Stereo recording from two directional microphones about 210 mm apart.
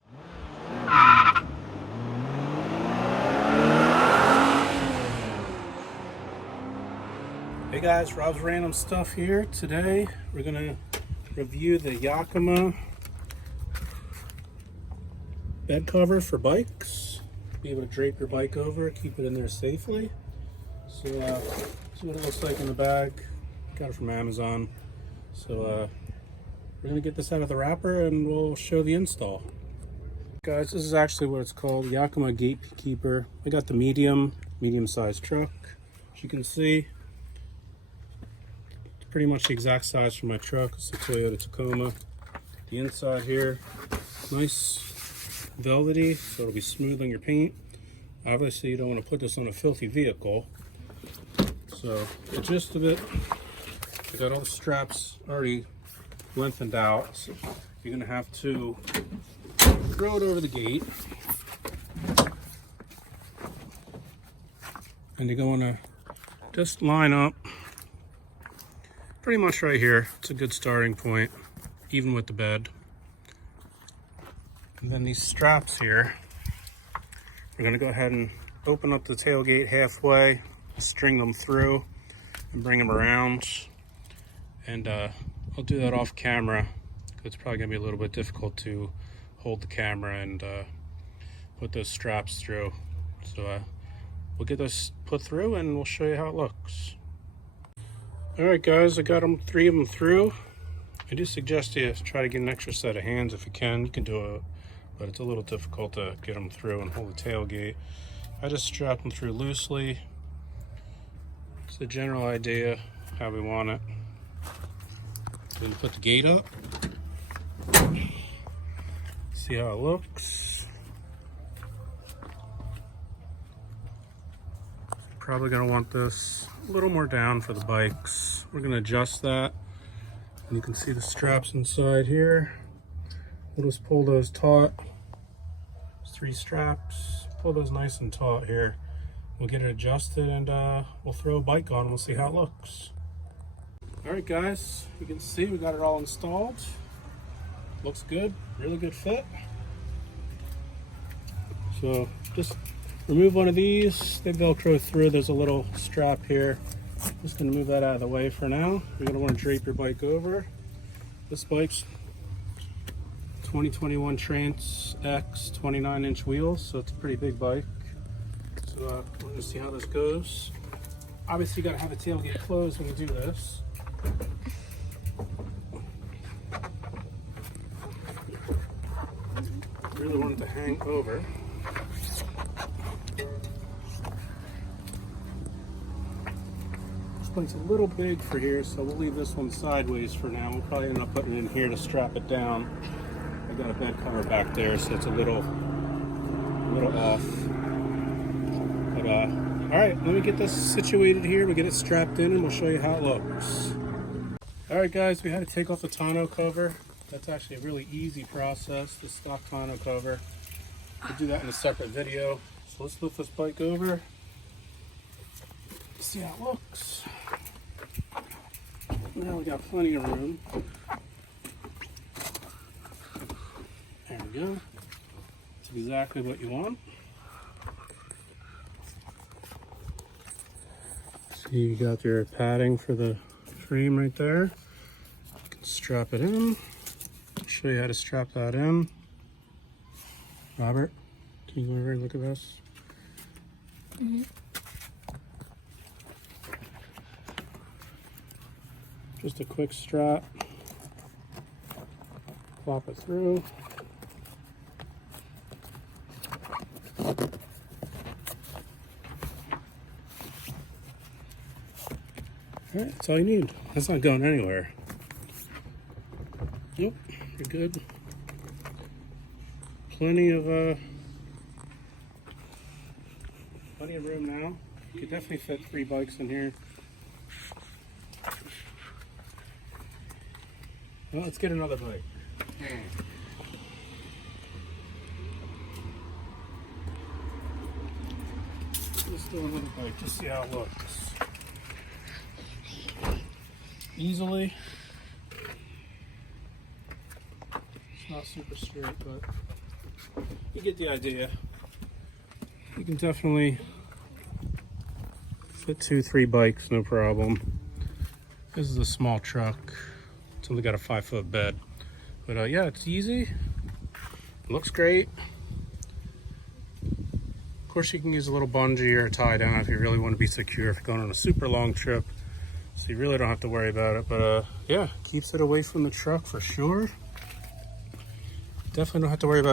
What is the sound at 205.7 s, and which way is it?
Speech, 30° left (ahead or behind).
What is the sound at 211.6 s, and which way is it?
Speech, 25° left (ahead or behind).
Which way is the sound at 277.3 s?
10° right (ahead or behind).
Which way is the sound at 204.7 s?
Centre (ahead or behind).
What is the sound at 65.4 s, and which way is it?
Speech, 65° right (ahead or behind).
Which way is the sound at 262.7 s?
50° left (ahead or behind).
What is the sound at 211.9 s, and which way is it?
Speech, 10° left (ahead or behind).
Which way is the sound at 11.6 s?
15° left (ahead or behind).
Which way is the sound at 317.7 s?
20° left (ahead or behind).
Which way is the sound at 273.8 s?
40° left (ahead or behind).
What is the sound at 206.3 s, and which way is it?
Speech, 50° left (ahead or behind).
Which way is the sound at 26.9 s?
25° right (ahead or behind).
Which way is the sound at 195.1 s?
50° left (ahead or behind).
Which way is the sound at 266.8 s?
45° left (ahead or behind).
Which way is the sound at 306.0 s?
15° left (ahead or behind).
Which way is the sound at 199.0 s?
40° left (ahead or behind).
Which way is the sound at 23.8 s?
40° right (ahead or behind).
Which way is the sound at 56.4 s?
15° right (ahead or behind).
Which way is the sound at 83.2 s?
25° left (ahead or behind).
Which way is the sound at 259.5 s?
40° left (ahead or behind).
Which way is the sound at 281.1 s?
40° left (ahead or behind).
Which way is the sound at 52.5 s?
30° right (ahead or behind).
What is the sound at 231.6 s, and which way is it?
Speech, 15° left (ahead or behind).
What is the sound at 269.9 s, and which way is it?
Speech, 50° left (ahead or behind).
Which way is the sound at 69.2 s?
Centre (ahead or behind).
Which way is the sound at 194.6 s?
35° left (ahead or behind).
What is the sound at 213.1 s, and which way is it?
Speech, centre (ahead or behind).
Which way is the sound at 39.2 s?
30° right (ahead or behind).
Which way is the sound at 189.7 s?
30° left (ahead or behind).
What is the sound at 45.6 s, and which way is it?
Speech, 35° right (ahead or behind).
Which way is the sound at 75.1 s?
10° right (ahead or behind).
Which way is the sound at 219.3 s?
15° left (ahead or behind).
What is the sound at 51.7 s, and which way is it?
Power windows, 25° right (ahead or behind).